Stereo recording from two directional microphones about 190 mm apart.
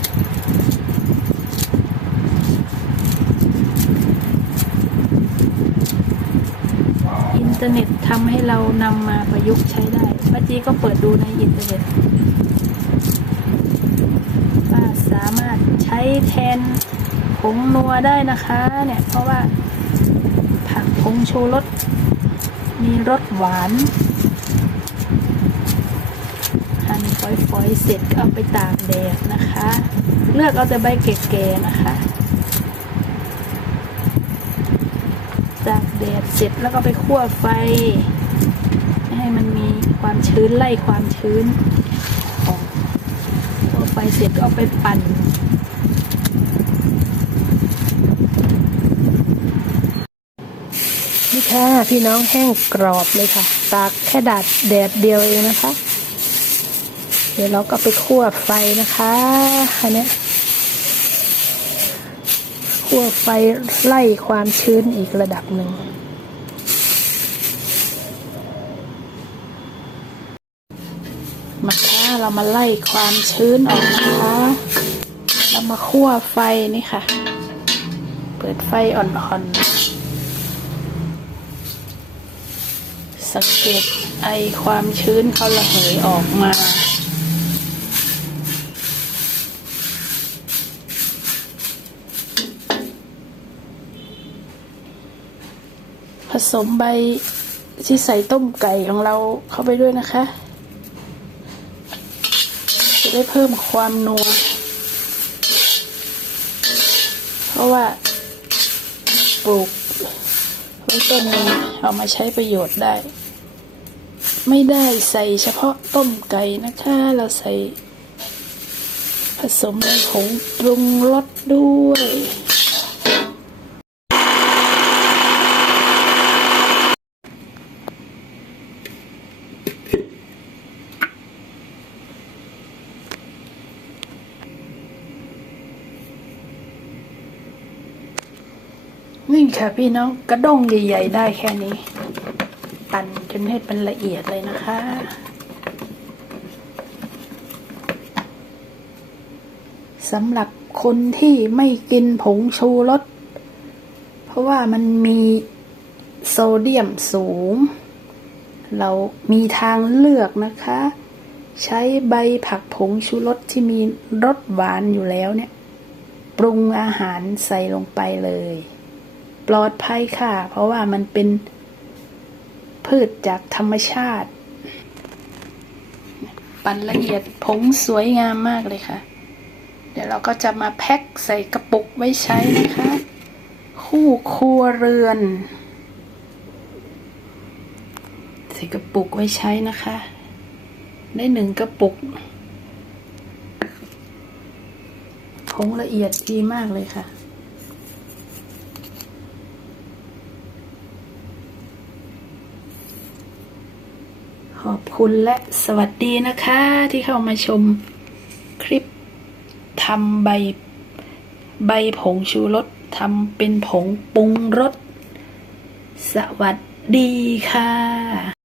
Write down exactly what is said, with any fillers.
อินเทอร์เน็ตทำให้เรานำมาประยุกต์ใช้ได้ป้าจีก็เปิดดูในอินเทอร์เน็ตว่าสามารถใช้แทนผงนัวได้นะคะเนี่ยเพราะว่าผักผงชูรสมีรสหวานหั่นฝอยๆเสร็จก็เอาไปตากแดดนะคะเลือกเอาแต่ใบแก่ๆนะคะตากแดดเสร็จแล้วก็ไปคั่วไฟให้มันมีความชื้นไล่ความชื้นออกคั่วไฟเสร็จก็เอาไปปั่นนี่ค่ะพี่น้องแห้งกรอบเลยค่ะตากแค่ดาดแดดเดียวเองนะคะเดี๋ยวเราก็ไปคั่วไฟนะคะอันนี้คั่วไฟไล่ความชื้นอีกระดับหนึ่งมาค่ะเรามาไล่ความชื้นออกนะคะเรามาคั่วไฟนี่ค่ะเปิดไฟอ่อนๆสังเกตไอความชื้นเขาระเหยออกมาผสมใบที่ใส่ต้มไก่ของเราเข้าไปด้วยนะคะจะได้เพิ่มความนัวเพราะว่าปลูกไว้ต้นนี้เอามาใช้ประโยชน์ได้ไม่ได้ใส่เฉพาะต้มไก่นะคะเราใส่ผสมในผงปรุงรสด้วยนี่ค่ะพี่น้องกระด้งใหญ่ๆได้แค่นี้ปั่นจนให้เป็นละเอียดเลยนะคะสำหรับคนที่ไม่กินผงชูรสเพราะว่ามันมีโซเดียมสูงเรามีทางเลือกนะคะใช้ใบผักผงชูรสที่มีรสหวานอยู่แล้วเนี่ยปรุงอาหารใส่ลงไปเลยปลอดภัยค่ะเพราะว่ามันเป็นพืชจากธรรมชาติปั่นละเอียดผงสวยงามมากเลยค่ะเดี๋ยวเราก็จะมาแพ็คใส่กระปุกไว้ใช้นะคะคู่ครัวเรือนใส่กระปุกไว้ใช้นะคะได้หนึ่งกระปุกผงละเอียดดีมากเลยค่ะขอบคุณและสวัสดีนะคะที่เข้ามาชมคลิปทำใบใบผงชูรสทำเป็นผงปรุงรสสวัสดีค่ะ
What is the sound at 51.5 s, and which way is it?
Speech, 5° right (ahead or behind).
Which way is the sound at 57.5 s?
5° right (ahead or behind).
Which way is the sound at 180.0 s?
Centre (ahead or behind).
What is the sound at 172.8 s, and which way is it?
Speech, 15° right (ahead or behind).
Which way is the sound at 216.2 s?
Centre (ahead or behind).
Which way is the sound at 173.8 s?
15° right (ahead or behind).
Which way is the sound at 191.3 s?
Centre (ahead or behind).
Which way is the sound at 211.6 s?
Centre (ahead or behind).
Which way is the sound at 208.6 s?
Centre (ahead or behind).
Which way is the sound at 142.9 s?
5° right (ahead or behind).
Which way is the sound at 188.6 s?
Centre (ahead or behind).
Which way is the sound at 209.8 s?
5° right (ahead or behind).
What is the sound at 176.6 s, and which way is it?
A woman's voice, centre (ahead or behind).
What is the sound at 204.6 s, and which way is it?
Speech, 10° right (ahead or behind).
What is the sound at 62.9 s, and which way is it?
Speech, 5° right (ahead or behind).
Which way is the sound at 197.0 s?
15° right (ahead or behind).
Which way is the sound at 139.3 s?
5° right (ahead or behind).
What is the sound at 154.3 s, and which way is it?
Speech, 15° right (ahead or behind).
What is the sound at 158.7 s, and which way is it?
Speech, 15° right (ahead or behind).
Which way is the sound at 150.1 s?
15° right (ahead or behind).